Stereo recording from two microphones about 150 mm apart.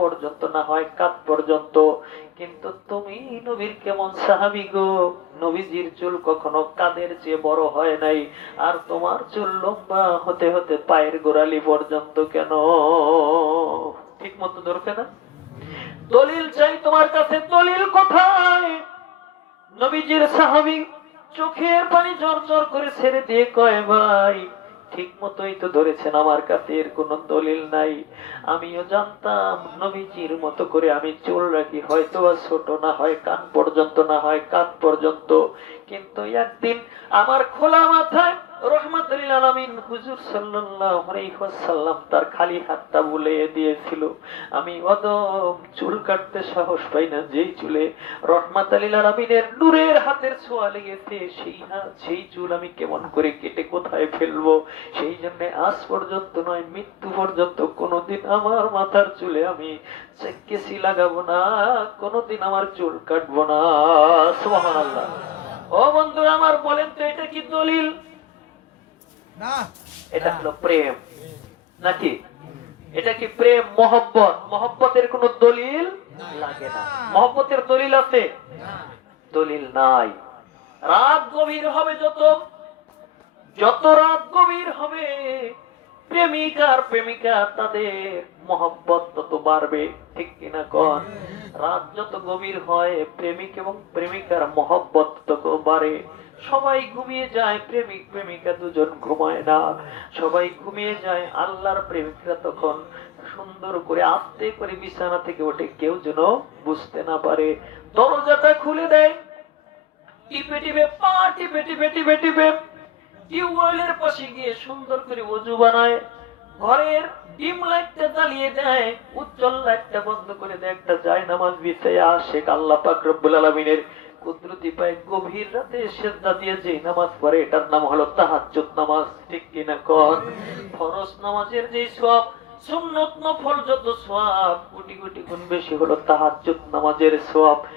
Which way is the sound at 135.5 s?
40° right (ahead or behind).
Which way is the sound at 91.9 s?
40° right (ahead or behind).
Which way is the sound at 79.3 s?
40° right (ahead or behind).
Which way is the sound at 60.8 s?
40° right (ahead or behind).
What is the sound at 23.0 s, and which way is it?
Speech, 40° right (ahead or behind).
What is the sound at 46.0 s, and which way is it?
Speech, 40° right (ahead or behind).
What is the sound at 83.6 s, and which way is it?
Speech, 40° right (ahead or behind).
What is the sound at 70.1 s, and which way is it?
Speech, 50° right (ahead or behind).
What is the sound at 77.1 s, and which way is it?
Speech, 40° right (ahead or behind).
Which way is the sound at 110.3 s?
40° right (ahead or behind).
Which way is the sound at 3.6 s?
40° right (ahead or behind).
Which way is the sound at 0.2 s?
40° right (ahead or behind).